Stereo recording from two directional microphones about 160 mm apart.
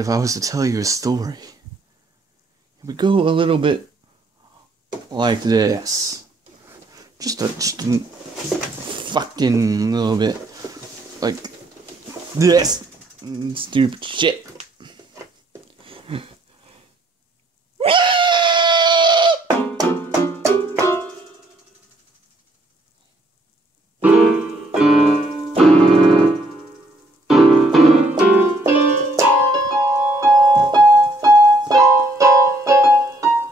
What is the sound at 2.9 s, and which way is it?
Speech, 30° right (ahead or behind).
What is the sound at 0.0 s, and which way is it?
Speech, 20° right (ahead or behind).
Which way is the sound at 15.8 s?
35° right (ahead or behind).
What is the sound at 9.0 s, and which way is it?
Speech, 25° right (ahead or behind).